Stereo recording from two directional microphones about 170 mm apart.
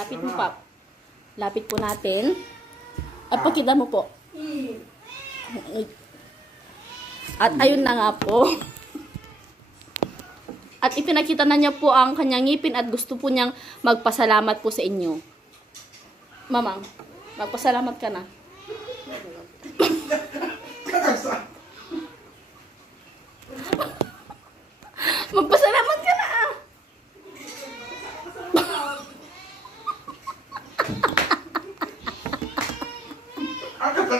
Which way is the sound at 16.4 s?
Centre (ahead or behind).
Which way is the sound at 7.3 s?
10° left (ahead or behind).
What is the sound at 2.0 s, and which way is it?
A woman's voice, 20° left (ahead or behind).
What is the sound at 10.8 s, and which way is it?
A woman's voice, 5° left (ahead or behind).